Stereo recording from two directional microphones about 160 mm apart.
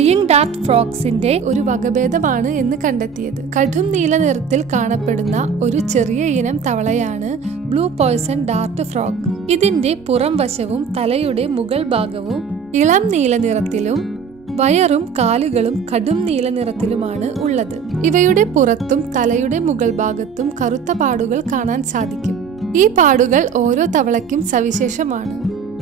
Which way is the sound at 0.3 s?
40° right (ahead or behind).